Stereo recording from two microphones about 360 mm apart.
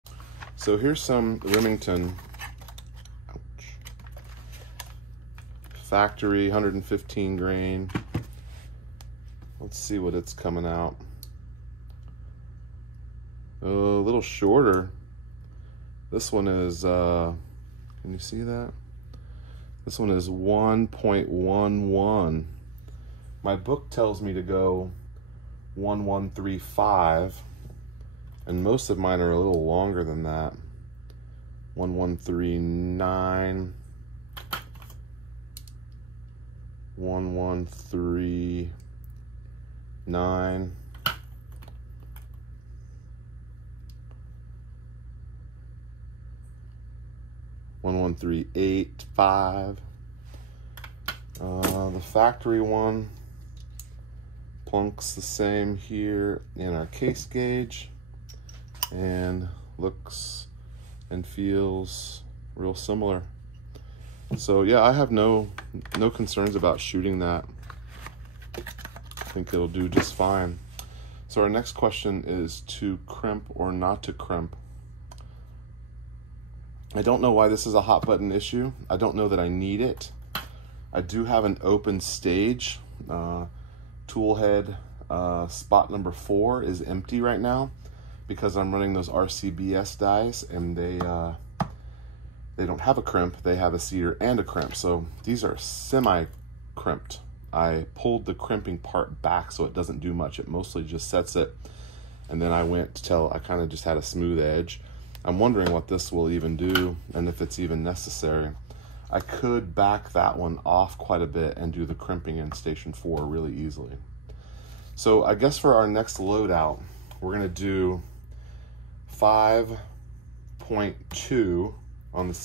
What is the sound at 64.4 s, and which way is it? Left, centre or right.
Speech, centre.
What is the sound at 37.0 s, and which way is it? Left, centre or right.
Speech, centre.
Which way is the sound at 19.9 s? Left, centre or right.
Centre.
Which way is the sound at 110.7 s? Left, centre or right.
Centre.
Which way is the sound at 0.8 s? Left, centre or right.
Centre.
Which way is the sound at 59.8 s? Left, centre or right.
Right.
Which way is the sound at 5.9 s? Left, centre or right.
Centre.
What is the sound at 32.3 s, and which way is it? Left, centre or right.
Speech, centre.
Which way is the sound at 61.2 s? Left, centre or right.
Centre.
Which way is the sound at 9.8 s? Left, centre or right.
Centre.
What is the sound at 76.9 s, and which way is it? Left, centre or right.
Speech, centre.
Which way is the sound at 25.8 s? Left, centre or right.
Centre.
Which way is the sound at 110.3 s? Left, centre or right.
Right.